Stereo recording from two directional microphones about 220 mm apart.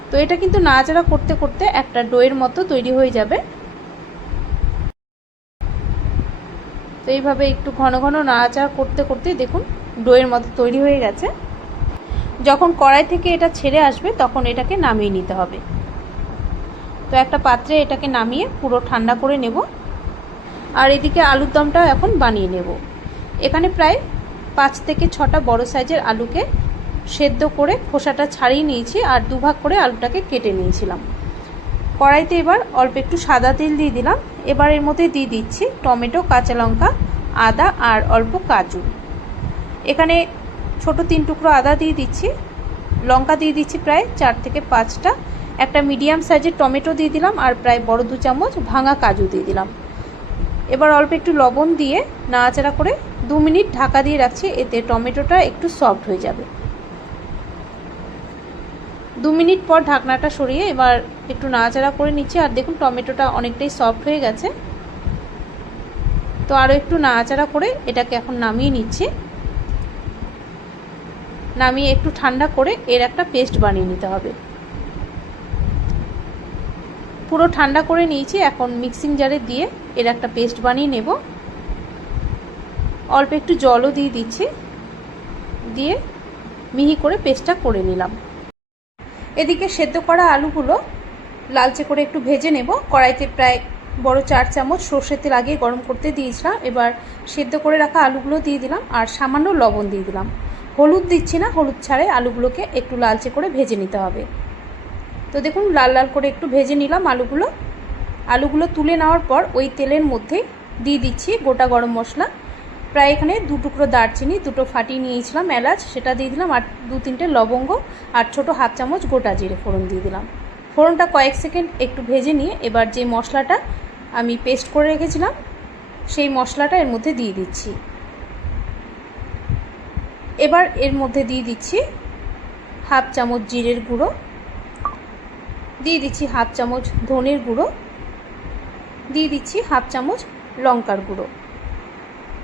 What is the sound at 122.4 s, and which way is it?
A woman's voice, 25° left (ahead or behind).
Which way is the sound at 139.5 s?
Centre (ahead or behind).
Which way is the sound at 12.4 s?
5° left (ahead or behind).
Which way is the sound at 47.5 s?
Centre (ahead or behind).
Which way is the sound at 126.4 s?
Centre (ahead or behind).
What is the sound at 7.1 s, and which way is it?
A woman's voice, 5° right (ahead or behind).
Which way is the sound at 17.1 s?
Centre (ahead or behind).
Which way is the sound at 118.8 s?
Centre (ahead or behind).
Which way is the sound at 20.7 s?
5° right (ahead or behind).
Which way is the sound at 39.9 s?
Centre (ahead or behind).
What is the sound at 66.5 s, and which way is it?
A woman's voice, centre (ahead or behind).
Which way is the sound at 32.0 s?
Centre (ahead or behind).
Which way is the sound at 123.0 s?
Centre (ahead or behind).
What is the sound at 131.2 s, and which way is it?
A woman's voice, 50° left (ahead or behind).